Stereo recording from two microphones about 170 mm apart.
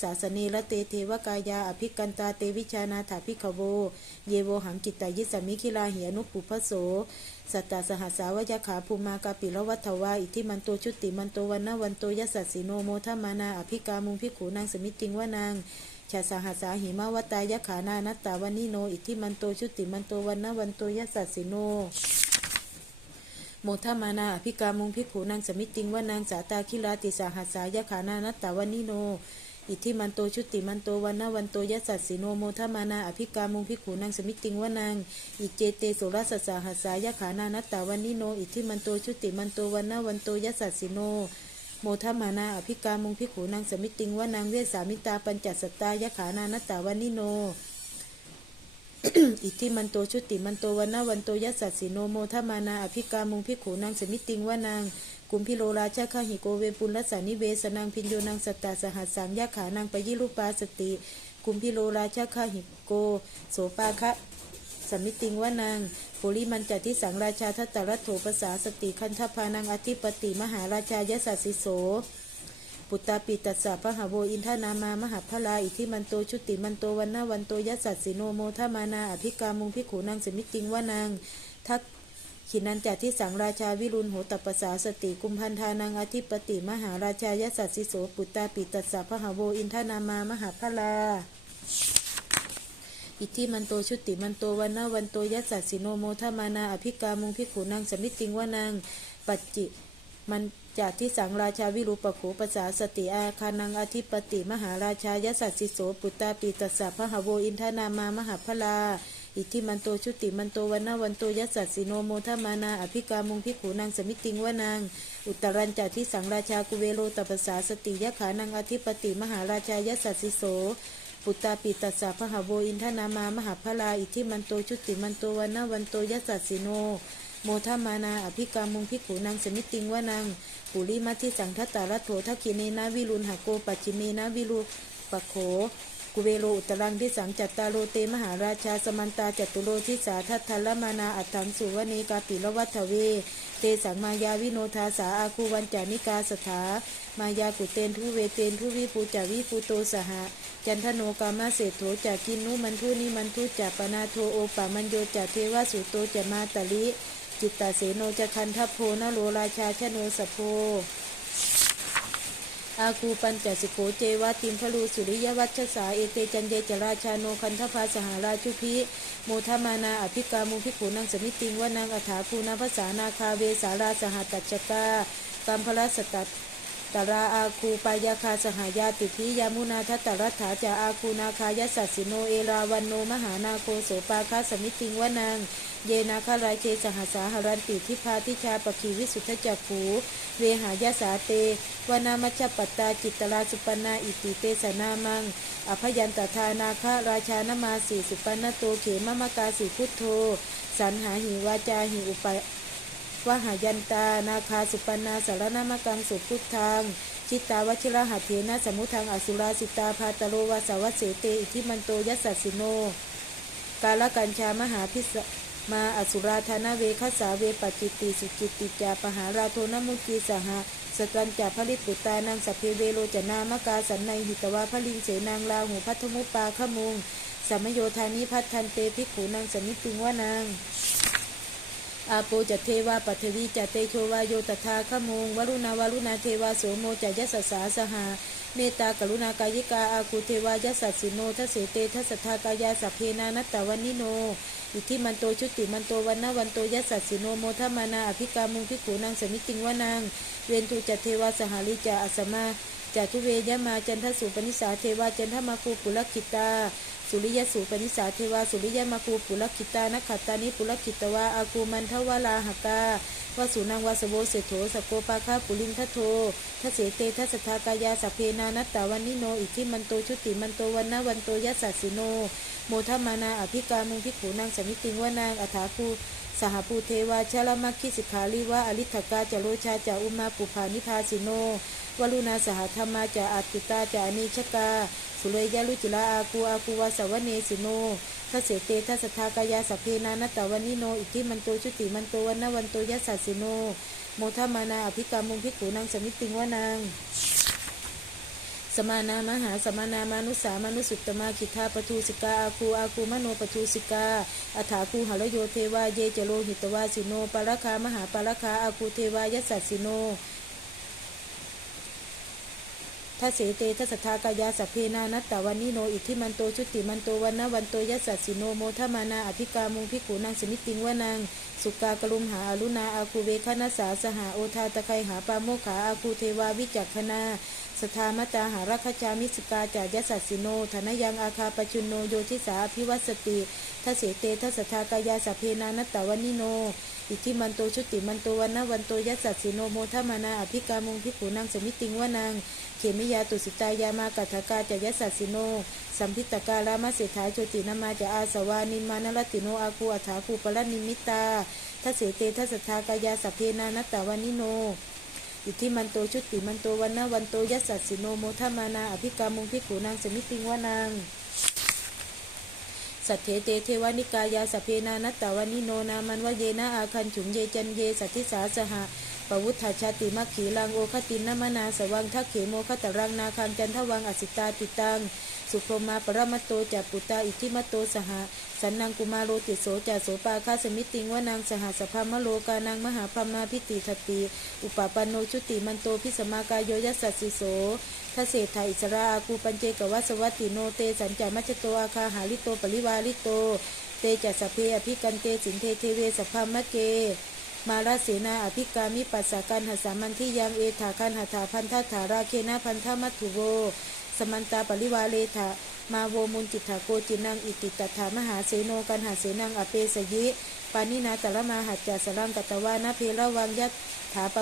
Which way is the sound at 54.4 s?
15° left (ahead or behind).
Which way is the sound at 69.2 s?
15° left (ahead or behind).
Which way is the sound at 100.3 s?
20° left (ahead or behind).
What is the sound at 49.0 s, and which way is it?
Speech, 20° left (ahead or behind).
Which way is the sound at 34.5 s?
20° left (ahead or behind).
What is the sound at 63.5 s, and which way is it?
Speech, 15° left (ahead or behind).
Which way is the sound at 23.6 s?
15° left (ahead or behind).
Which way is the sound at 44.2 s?
20° left (ahead or behind).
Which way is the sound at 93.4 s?
15° left (ahead or behind).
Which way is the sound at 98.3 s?
15° left (ahead or behind).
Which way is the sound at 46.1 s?
15° left (ahead or behind).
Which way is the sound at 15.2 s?
15° left (ahead or behind).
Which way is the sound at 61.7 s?
20° left (ahead or behind).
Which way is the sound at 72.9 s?
20° left (ahead or behind).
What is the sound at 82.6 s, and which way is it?
Speech, 15° left (ahead or behind).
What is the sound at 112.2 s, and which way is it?
A woman's voice, 15° left (ahead or behind).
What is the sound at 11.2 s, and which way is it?
A woman's voice, 15° left (ahead or behind).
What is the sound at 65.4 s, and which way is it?
Speech, 15° left (ahead or behind).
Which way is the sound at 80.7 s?
15° left (ahead or behind).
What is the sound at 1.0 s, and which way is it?
A woman's voice, 15° left (ahead or behind).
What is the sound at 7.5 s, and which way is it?
A woman's voice, 15° left (ahead or behind).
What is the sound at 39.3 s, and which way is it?
A woman's voice, 15° left (ahead or behind).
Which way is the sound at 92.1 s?
15° right (ahead or behind).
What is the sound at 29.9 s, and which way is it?
A woman's voice, 15° left (ahead or behind).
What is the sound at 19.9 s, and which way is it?
A woman's voice, 15° left (ahead or behind).